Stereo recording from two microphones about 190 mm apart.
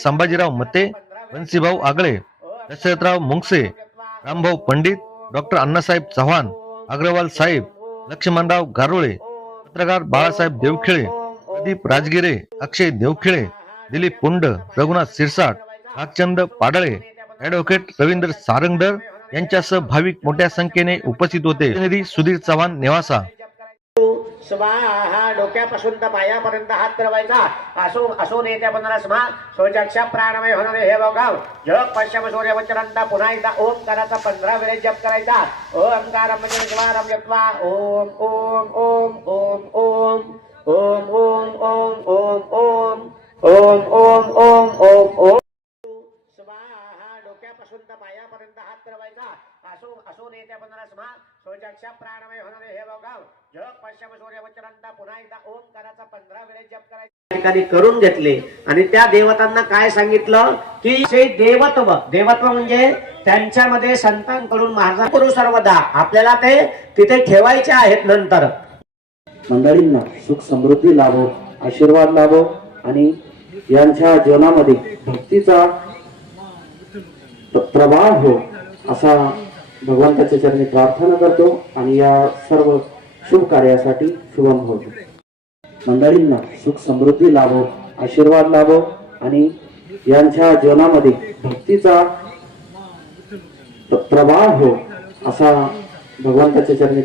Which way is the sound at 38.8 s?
25° right (ahead or behind).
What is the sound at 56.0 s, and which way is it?
Speech, 20° right (ahead or behind).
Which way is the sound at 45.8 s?
Centre (ahead or behind).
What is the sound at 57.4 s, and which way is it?
Speech, 65° right (ahead or behind).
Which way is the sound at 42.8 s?
15° right (ahead or behind).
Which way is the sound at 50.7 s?
Centre (ahead or behind).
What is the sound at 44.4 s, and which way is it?
Music, 15° right (ahead or behind).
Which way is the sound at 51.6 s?
15° left (ahead or behind).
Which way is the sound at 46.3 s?
35° right (ahead or behind).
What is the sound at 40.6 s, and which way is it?
Music, 20° right (ahead or behind).